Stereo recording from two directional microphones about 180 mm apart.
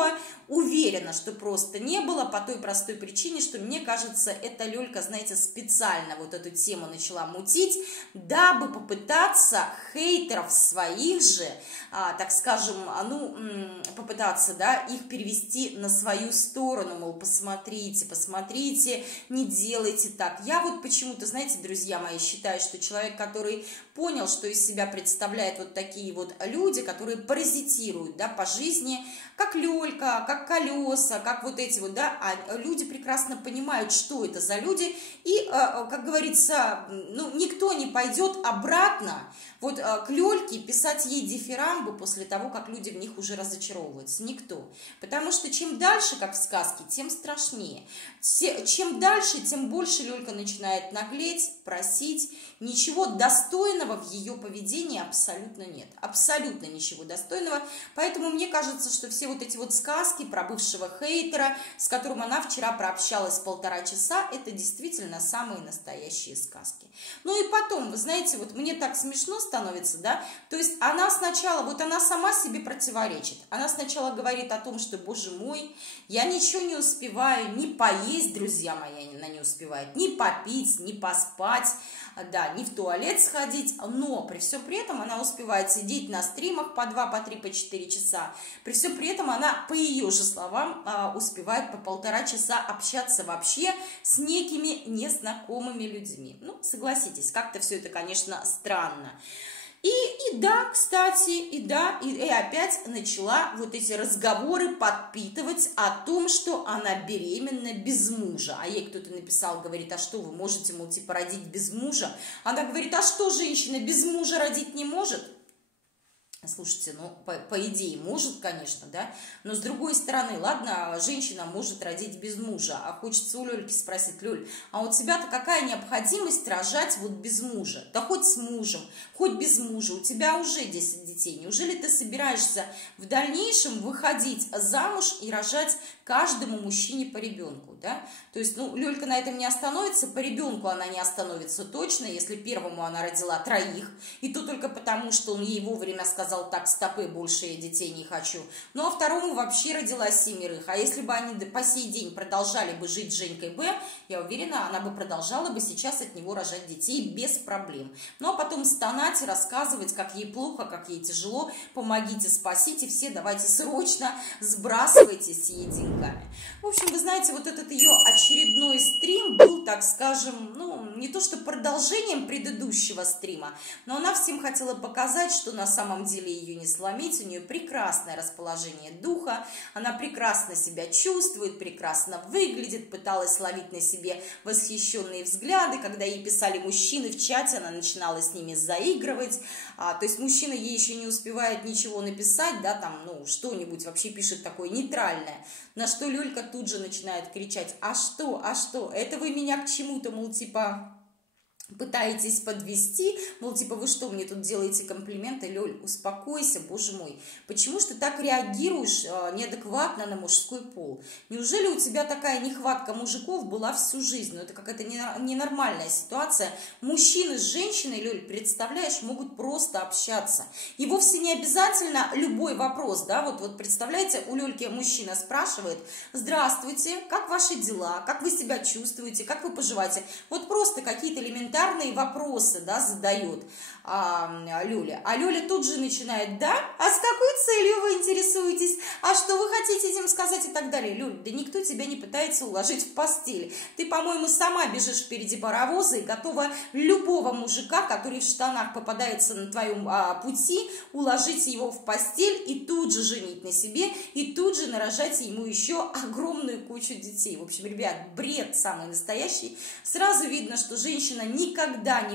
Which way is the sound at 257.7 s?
20° left (ahead or behind).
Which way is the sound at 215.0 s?
20° left (ahead or behind).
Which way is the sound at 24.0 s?
20° left (ahead or behind).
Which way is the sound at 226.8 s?
15° left (ahead or behind).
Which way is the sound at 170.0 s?
20° left (ahead or behind).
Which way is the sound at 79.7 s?
20° left (ahead or behind).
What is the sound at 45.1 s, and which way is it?
A woman's voice, 25° left (ahead or behind).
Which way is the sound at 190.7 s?
15° left (ahead or behind).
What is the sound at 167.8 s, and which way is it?
Speech, centre (ahead or behind).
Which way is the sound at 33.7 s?
20° left (ahead or behind).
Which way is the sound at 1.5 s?
20° left (ahead or behind).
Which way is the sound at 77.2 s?
20° left (ahead or behind).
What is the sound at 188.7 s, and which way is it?
A woman's voice, 15° left (ahead or behind).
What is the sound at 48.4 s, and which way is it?
A woman's voice, 20° left (ahead or behind).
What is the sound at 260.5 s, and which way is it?
Speech, 15° left (ahead or behind).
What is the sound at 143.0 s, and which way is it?
A woman's voice, 20° left (ahead or behind).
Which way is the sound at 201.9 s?
20° left (ahead or behind).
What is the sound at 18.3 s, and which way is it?
A woman's voice, 15° left (ahead or behind).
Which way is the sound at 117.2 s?
25° left (ahead or behind).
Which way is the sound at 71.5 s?
20° left (ahead or behind).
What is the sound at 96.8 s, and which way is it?
A woman's voice, 20° left (ahead or behind).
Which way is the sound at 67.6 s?
20° left (ahead or behind).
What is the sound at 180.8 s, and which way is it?
A woman's voice, 15° left (ahead or behind).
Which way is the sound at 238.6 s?
15° left (ahead or behind).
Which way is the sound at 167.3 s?
20° left (ahead or behind).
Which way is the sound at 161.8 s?
25° left (ahead or behind).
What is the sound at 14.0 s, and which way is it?
A woman's voice, 15° left (ahead or behind).